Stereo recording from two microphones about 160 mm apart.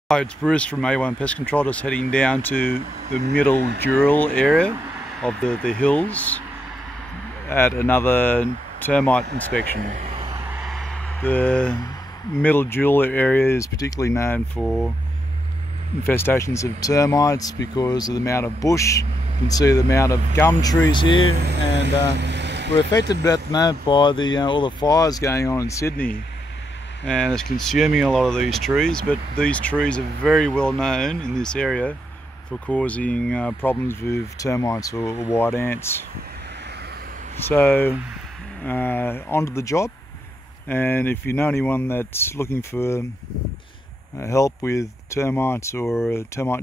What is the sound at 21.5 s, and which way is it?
Speech, 90° right.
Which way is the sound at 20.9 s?
30° left (ahead or behind).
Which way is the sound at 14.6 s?
5° left (ahead or behind).